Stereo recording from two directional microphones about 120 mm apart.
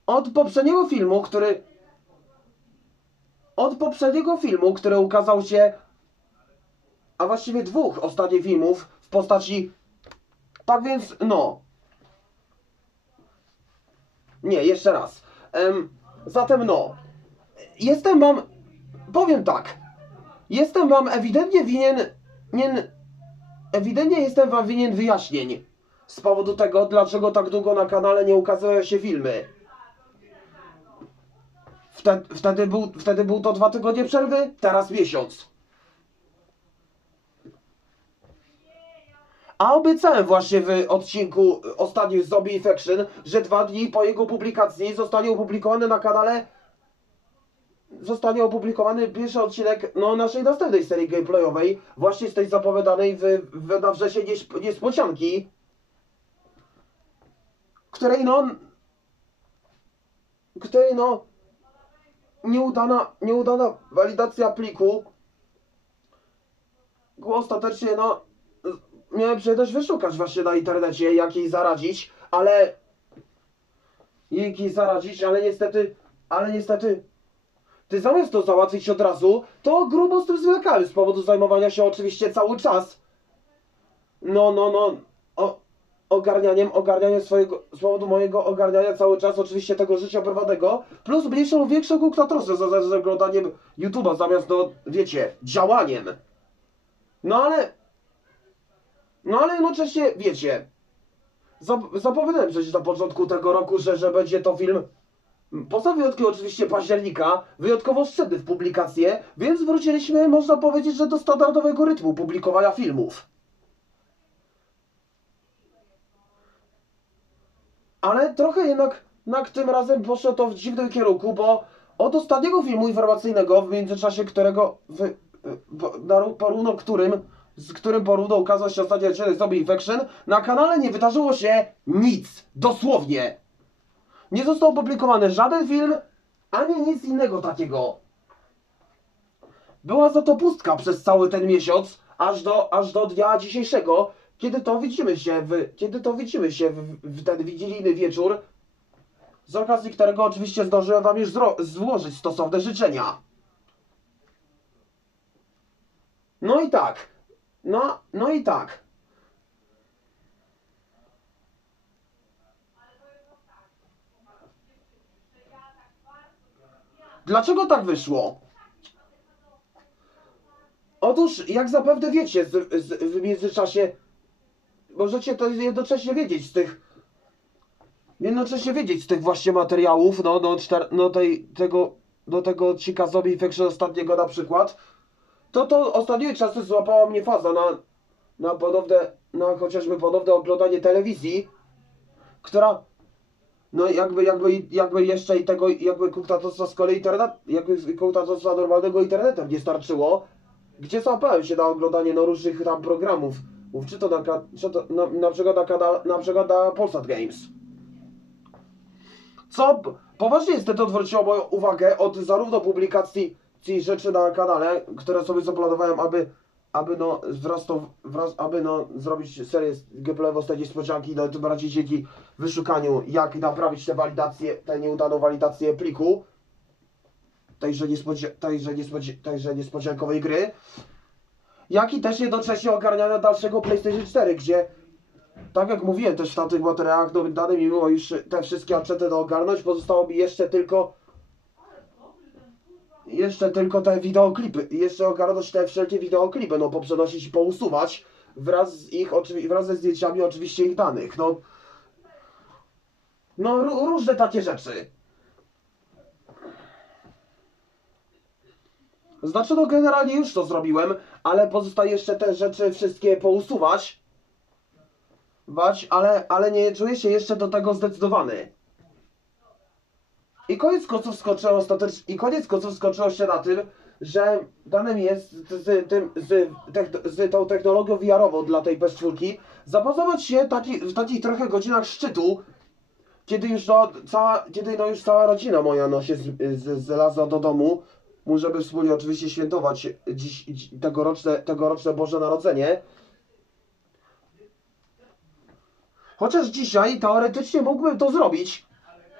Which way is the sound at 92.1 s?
20° right (ahead or behind).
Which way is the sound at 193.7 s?
35° right (ahead or behind).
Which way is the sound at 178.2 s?
25° right (ahead or behind).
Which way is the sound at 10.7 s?
20° right (ahead or behind).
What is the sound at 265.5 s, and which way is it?
Speech, 10° right (ahead or behind).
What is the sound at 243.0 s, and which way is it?
Speech, 20° right (ahead or behind).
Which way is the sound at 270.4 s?
10° right (ahead or behind).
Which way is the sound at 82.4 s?
25° right (ahead or behind).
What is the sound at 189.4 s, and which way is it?
Speech, 15° right (ahead or behind).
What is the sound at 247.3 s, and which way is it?
Speech, 25° right (ahead or behind).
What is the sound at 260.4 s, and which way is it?
Speech, 40° right (ahead or behind).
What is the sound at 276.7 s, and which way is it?
Speech, 25° right (ahead or behind).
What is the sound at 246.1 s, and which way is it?
Speech, centre (ahead or behind).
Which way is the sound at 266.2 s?
30° right (ahead or behind).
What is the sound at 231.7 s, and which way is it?
Speech, 10° right (ahead or behind).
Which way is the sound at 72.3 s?
15° right (ahead or behind).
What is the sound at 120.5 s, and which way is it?
Speech, 20° right (ahead or behind).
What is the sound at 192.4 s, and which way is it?
Speech, 10° right (ahead or behind).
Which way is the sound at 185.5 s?
10° right (ahead or behind).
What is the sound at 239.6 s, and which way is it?
Speech, 5° right (ahead or behind).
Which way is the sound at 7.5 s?
20° right (ahead or behind).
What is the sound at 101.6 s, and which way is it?
Speech, 5° right (ahead or behind).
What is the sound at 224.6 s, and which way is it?
Speech, 10° left (ahead or behind).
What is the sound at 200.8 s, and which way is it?
Speech, 5° right (ahead or behind).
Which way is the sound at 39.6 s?
15° right (ahead or behind).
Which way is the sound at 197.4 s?
5° right (ahead or behind).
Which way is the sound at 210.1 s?
5° right (ahead or behind).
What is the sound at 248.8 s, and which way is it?
Speech, 10° right (ahead or behind).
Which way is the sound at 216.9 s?
5° right (ahead or behind).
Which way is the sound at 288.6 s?
25° right (ahead or behind).